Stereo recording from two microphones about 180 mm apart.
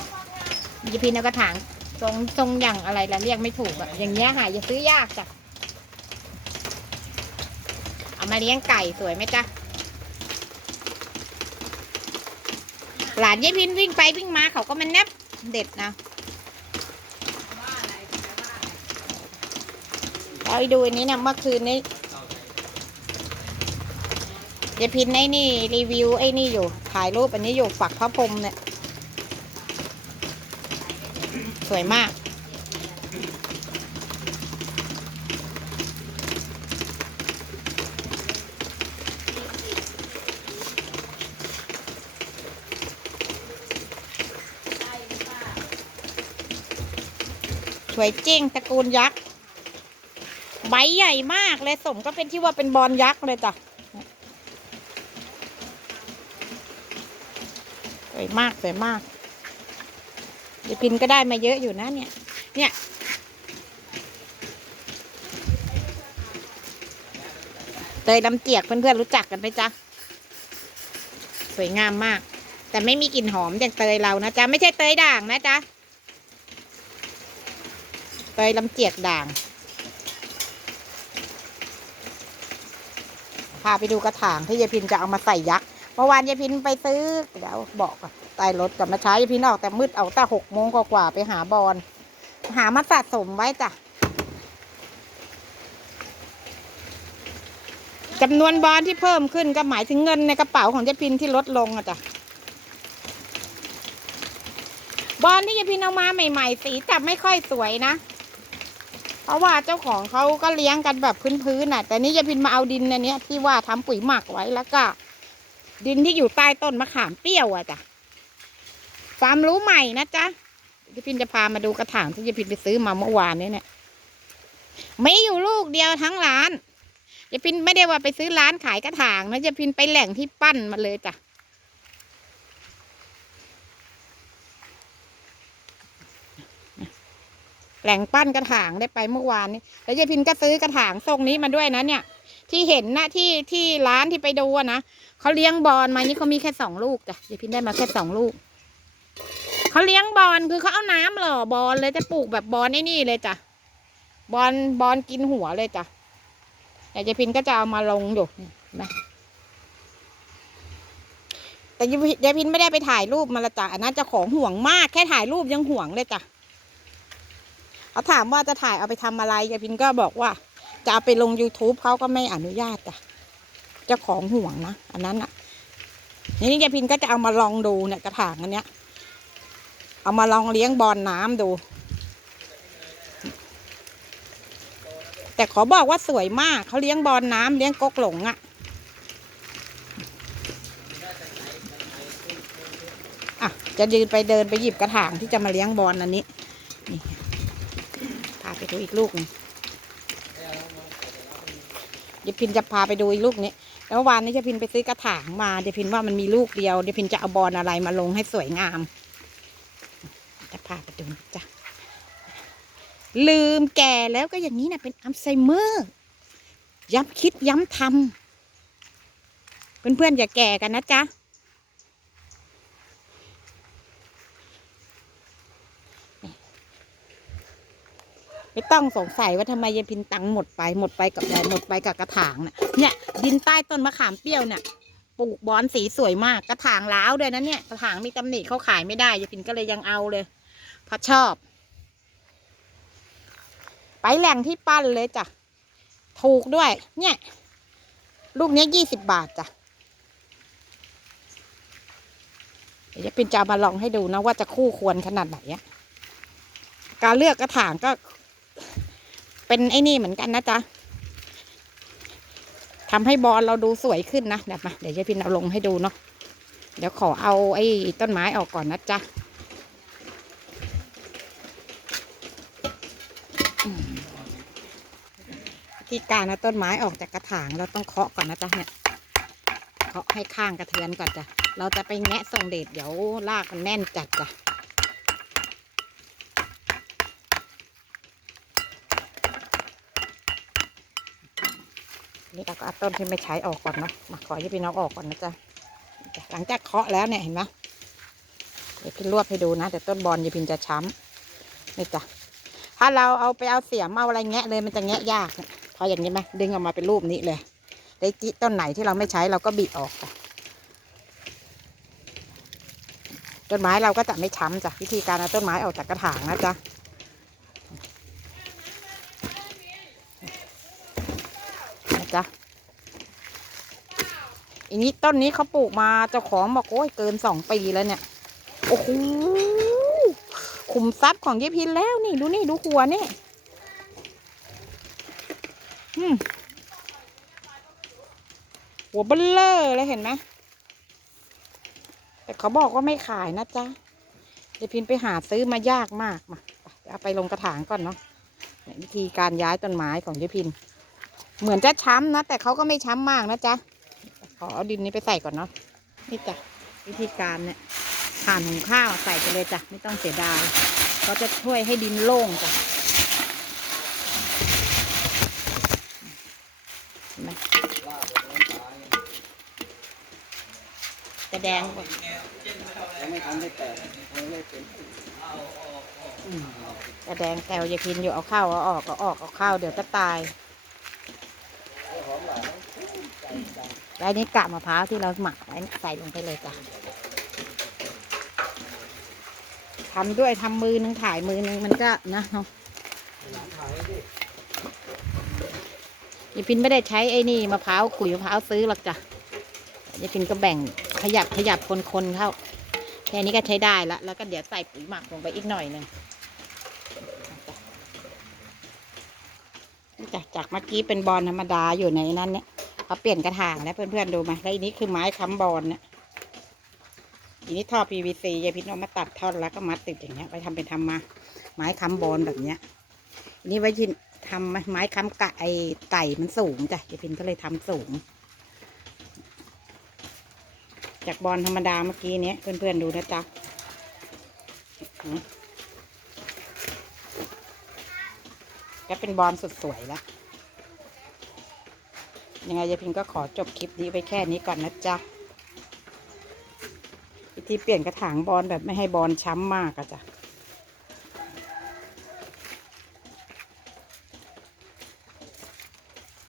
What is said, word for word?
ยาพินเอากระถางทรงทรงอย่างอะไรล่ะเรียกไม่ถูกอะอย่างเงี้ยค่ะอย่าซื้อยากจ้ะเอามาเลี้ยงไก่สวยไหมจ๊ะหลานยายพินวิ่งไปวิ่งมาเขาก็มันแนบเด็ดนะเราไปดูอันนี้นะเมื่อคืนนี้ยายพินไอ้นี่รีวิวไอ้นี่อยู่ถ่ายรูปอันนี้อยู่ฝักพระพรหมเนี่ยสวยมากสวยจริงตระกูลยักษ์ใบใหญ่มากเลยสมก็เป็นที่ว่าเป็นบอลยักษ์เลยจ้ะสวยมากสวยมากยายพินก็ได้มาเยอะอยู่นะเนี่ยเนี่ยเตยลำเจียกเพื่อนๆรู้จักกันไหมจ๊ะสวยงามมากแต่ไม่มีกลิ่นหอมอย่างเตยเรานะจ๊ะไม่ใช่เตยด่างนะจ๊ะเตยลำเจียกด่างพาไปดูกระถางที่ยายพินจะเอามาใส่ยักษ์เมื่อวานยายพินไปซื้อเดี๋ยวบอกก่อนใต้รถกลับมาช้ายายพินออกแต่มืดเอาแต่หกโมงกว่าไปหาบอลหามาสะสมไว้จ้ะจำนวนบอลที่เพิ่มขึ้นก็หมายถึงเงินในกระเป๋าของยายพินที่ลดลงอะจ้ะบอลที่ยายพินเอามาใหม่ๆสีจับไม่ค่อยสวยนะเพราะว่าเจ้าของเขาก็เลี้ยงกันแบบพื้นๆน่ะแต่นี่ยายพินมาเอาดินอันนี้ที่ว่าทำปุ๋ยหมักไว้แล้วก็ดินที่อยู่ใต้ต้นมะขามเปรี้ยวอะจ้ะความรู้ใหม่นะจ๊ะยายพินจะพามาดูกระถางที่ยายพินไปซื้อมาเมื่อวานนี้เนี่ยไม่อยู่ลูกเดียวทั้งร้านยายพินไม่ได้ว่าไปซื้อร้านขายกระถางนะยายพินไปแหล่งที่ปั้นมาเลยจ้ะแหล่งปั้นกระถางได้ไปเมื่อวานนี้แล้วยายพินก็ซื้อกระถางทรงนี้มาด้วยนะเนี่ยที่เห็นนะที่ที่ร้านที่ไปดูนะเขาเลี้ยงบอลมานี่เขามีแค่สองลูกจ้ะยายพินได้มาแค่สองลูกเขาเลี้ยงบอลคือเขาเอาน้ำหล่อบอลเลยจะปลูกแบบบอลไอ้นี่เลยจ้ะบอลบอลกินหัวเลยจ้ะแต่ยายพินก็จะเอามาลงอยู่นะแต่ยายพินไม่ได้ไปถ่ายรูปมาละจ้ะอันนั้นจะของห่วงมากแค่ถ่ายรูปยังห่วงเลยจ้ะเขาถามว่าจะถ่ายเอาไปทำอะไรยายพินก็บอกว่าจะเอาไปลง ยูทูบ เขาก็ไม่อนุญาตจ้ะเจ้าของห่วงนะอันนั้นอ่ะนี่ยายพินก็จะเอามาลองดูเนี่ยกระถางอันเนี้ยเอามาลองเลี้ยงบอลน้ำดูแต่ขอบอกว่าสวยมากเขาเลี้ยงบอลน้ำเลี้ยงก๊กหลงอ่ะอ่ะจะยืนไปเดินไปหยิบกระถางที่จะมาเลี้ยงบอลอันนี้นี่พาไปดูอีกลูกนึงเดี๋ยวพินจะพาไปดูอีกลูกนี้แล้ววันนี้จะพินไปซื้อกระถางมาเดี๋ยวพินว่ามันมีลูกเดียวเดี๋ยวพินจะเอาบอลอะไรมาลงให้สวยงามจะพาไปดูจ้ะลืมแก่แล้วก็อย่างนี้นะเป็นอัลไซเมอร์ย้ำคิดย้ำทำเพื่อนๆอย่าแก่กันนะจ๊ะไม่ต้องสงสัยว่าทำไมยายพินตังหมดไปหมดไปกับอะไรหมดไปกับกระถางเนี่ยเนี่ยดินใต้ต้นมะขามเปรี้ยวเนี่ยปลูกบอนสีสวยมากกระถางล้าวด้วยนะเนี่ยกระถางมีตำหนิเขาขายไม่ได้ยายพินก็เลยยังเอาเลยเพราะชอบไปแหล่งที่ปั้นเลยจ้ะ ถูกด้วยเนี่ยลูกนี้ยี่สิบบาทจ้ะเดี๋ยวปิ่นจะมาลองให้ดูนะว่าจะคู่ควรขนาดไหนอะการเลือกกระถางก็เป็นไอ้นี่เหมือนกันนะจ๊ะทำให้บอลเราดูสวยขึ้นนะเดี๋ยวมาเดี๋ยวยายพินเอาลงให้ดูเนาะเดี๋ยวขอเอาไอ้ต้นไม้ออกก่อนนะจ๊ะที่การนะต้นไม้ออกจากกระถางเราต้องเคาะก่อนนะจ๊ะเนี่ยเคาะให้ข้างกระเทือนก่อนจ้ะเราจะไปแงะส่งเดชเดี๋ยวรากมันแน่นจัดจ้ะนี่เราก็เอาต้นที่ไม่ใช้ออกก่อนเนาะมาขอให้พี่น้องออกก่อนนะจ๊ะหลังจากเคาะแล้วเนี่ยเห็นไหมเดี๋ยวพี่รวบให้ดูนะแต่ต้นบอลยายพินจะช้ำนี่จ้ะถ้าเราเอาไปเอาเสียมเอาอะไรแงะเลยมันจะแงะยากพออย่างนี้ไหมดึงออกมาเป็นรูปนี้เลยได้จิต้นไหนที่เราไม่ใช้เราก็บิดออกจ้ะต้นไม้เราก็จะไม่ช้ำจ้ะวิธีการเอาต้นไม้ออกจากกระถางนะจ๊ะนะจ๊ะอันนี้ต้นนี้เขาปลูกมาเจ้าของบอกโอ้ยเกินสองปีแล้วเนี่ยโอ้โหขุมทรัพย์ของยายพินแล้วนี่ดูนี่ดูหัวนี่อืมหัวเบลเลอร์เลยเห็นไหมแต่เขาบอกว่าไม่ขายนะจ๊ะยายพินไปหาซื้อมายากมากมาเอาไปลงกระถางก่อนเนาะวิธีการย้ายต้นไม้ของยายพินเหมือนจะช้ำนะแต่เขาก็ไม่ช้ำมากนะจ๊ะขอเอาดินนี้ไปใส่ก่อนเนาะนี่จ้ะวิธีการเนี่ยถ่านหุงข้าวใส่ไปเลยจ้ะไม่ต้องเสียดายเขาจะช่วยให้ดินโล่งจ้ะเห็นไหมจะแดงกว่าจะแดงแซวยายพินอยู่เอาเข้าเอาออกเอาออกเอาเข้าเดี๋ยวจะตายแล้วนี้กากมะพร้าวที่เราหมักไว้ใส่ลงไปเลยจ้ะทำด้วยทำมือนึงถ่ายมือนึงมันก็นะเนาะยายพินไม่ได้ใช้ไอ้นี่มะพร้าวขุยมะพร้าวซื้อหรอกจ้ะยายพินก็แบ่งขยับขยับคนๆเข้าแค่นี้ก็ใช้ได้ละแล้วก็เดี๋ยวใส่ปุ๋ยหมักลงไปอีกหน่อยนึงจากจากเมื่อกี้เป็นบอลธรรมดาอยู่ในนั้นเนี่ยเขาเปลี่ยนกระถางแล้วเพื่อนๆดูมาแล้วอันนี้คือไม้ค้ำบอลเนี่ยอันนี้ท่อ พี วี ซี ยายพินเอามาตัดท่อนแล้วก็มัดติดอย่างเงี้ยไปทำเป็นทำมาไม้ค้ำบอลแบบเนี้ยอันนี้ไว้ยินทำไม้ค้ำกะไอไต่มันสูงจ้ะยายพินก็เลยทำสูงจากบอลธรรมดาเมื่อกี้เนี้ยเพื่อนๆดูนะจ๊ะก็เป็นบอลสุดสวยแล้วยังไงยายพินก็ขอจบคลิปนี้ไปแค่นี้ก่อนนะจ๊ะวิธีเปลี่ยนกระถางบอลแบบไม่ให้บอลช้ำมากอะจ้ะ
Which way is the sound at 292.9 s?
5° right (ahead or behind).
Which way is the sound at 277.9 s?
15° left (ahead or behind).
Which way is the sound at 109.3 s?
10° left (ahead or behind).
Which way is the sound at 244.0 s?
10° right (ahead or behind).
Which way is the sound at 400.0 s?
5° right (ahead or behind).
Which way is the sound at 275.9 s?
10° left (ahead or behind).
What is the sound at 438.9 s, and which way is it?
Speech, centre (ahead or behind).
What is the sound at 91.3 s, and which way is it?
Speech, 25° left (ahead or behind).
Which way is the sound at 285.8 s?
Centre (ahead or behind).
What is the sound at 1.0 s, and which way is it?
Speech, 5° right (ahead or behind).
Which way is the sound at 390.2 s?
10° left (ahead or behind).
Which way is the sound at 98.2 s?
Centre (ahead or behind).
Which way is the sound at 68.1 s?
5° right (ahead or behind).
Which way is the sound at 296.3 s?
Centre (ahead or behind).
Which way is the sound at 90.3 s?
25° left (ahead or behind).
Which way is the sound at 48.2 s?
Centre (ahead or behind).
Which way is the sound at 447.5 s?
10° left (ahead or behind).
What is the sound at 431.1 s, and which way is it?
Speech, 5° left (ahead or behind).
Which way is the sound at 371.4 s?
5° left (ahead or behind).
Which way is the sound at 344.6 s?
5° left (ahead or behind).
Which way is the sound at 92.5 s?
10° left (ahead or behind).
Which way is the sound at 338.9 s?
5° left (ahead or behind).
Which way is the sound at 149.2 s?
30° left (ahead or behind).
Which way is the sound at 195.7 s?
35° left (ahead or behind).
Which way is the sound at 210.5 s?
Centre (ahead or behind).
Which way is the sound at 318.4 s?
30° left (ahead or behind).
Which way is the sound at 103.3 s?
35° left (ahead or behind).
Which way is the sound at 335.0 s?
30° left (ahead or behind).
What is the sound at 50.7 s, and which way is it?
Speech, 5° left (ahead or behind).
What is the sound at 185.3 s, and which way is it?
Speech, 5° left (ahead or behind).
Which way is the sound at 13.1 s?
5° right (ahead or behind).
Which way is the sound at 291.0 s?
30° left (ahead or behind).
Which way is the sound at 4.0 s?
15° right (ahead or behind).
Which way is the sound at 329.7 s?
10° left (ahead or behind).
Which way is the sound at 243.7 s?
5° right (ahead or behind).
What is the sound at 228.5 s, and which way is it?
Speech, 10° left (ahead or behind).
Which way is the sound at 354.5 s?
5° left (ahead or behind).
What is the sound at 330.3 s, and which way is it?
Speech, 10° left (ahead or behind).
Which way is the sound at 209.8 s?
Centre (ahead or behind).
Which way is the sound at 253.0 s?
Centre (ahead or behind).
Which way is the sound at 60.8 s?
5° left (ahead or behind).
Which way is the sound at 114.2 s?
5° left (ahead or behind).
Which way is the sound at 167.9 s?
15° left (ahead or behind).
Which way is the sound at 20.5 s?
10° right (ahead or behind).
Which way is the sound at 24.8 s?
Centre (ahead or behind).